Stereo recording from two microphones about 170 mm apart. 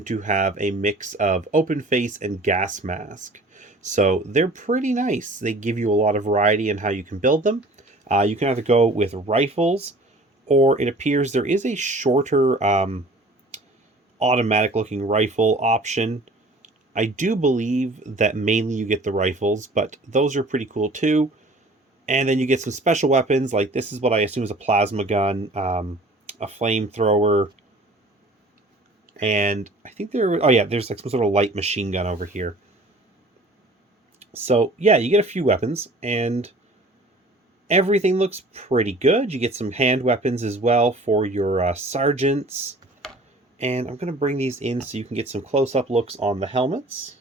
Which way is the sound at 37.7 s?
40° right (ahead or behind).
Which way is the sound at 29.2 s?
45° right (ahead or behind).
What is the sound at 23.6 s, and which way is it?
Speech, 40° right (ahead or behind).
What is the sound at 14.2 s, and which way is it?
Speech, 40° right (ahead or behind).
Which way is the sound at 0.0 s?
50° right (ahead or behind).